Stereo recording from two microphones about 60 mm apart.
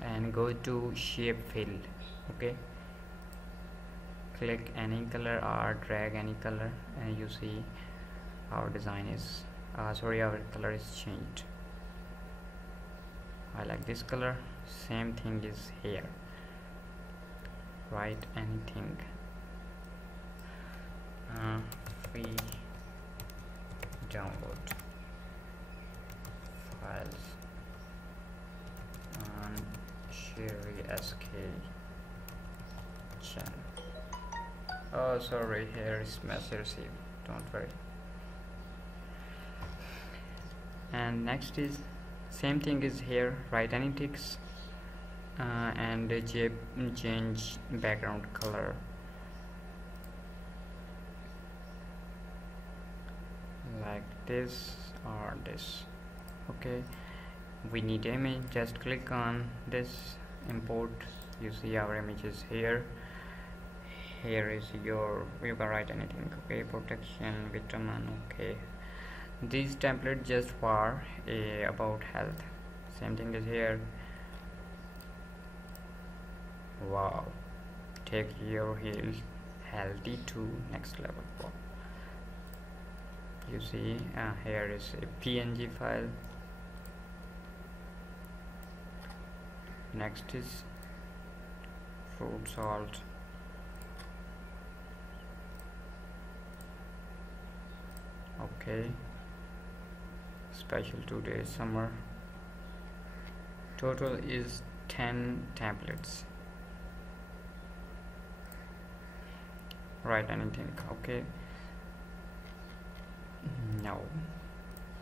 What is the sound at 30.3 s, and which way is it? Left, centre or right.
Speech, centre.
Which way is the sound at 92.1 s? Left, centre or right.
Centre.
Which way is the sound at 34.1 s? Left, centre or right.
Left.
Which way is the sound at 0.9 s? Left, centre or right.
Centre.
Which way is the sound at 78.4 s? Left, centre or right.
Centre.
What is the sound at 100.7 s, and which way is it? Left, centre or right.
Speech, centre.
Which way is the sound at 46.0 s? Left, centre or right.
Centre.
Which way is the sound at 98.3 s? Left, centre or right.
Centre.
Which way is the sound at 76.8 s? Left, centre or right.
Centre.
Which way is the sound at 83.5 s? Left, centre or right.
Centre.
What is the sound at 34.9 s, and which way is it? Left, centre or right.
Speech, centre.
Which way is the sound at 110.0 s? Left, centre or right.
Centre.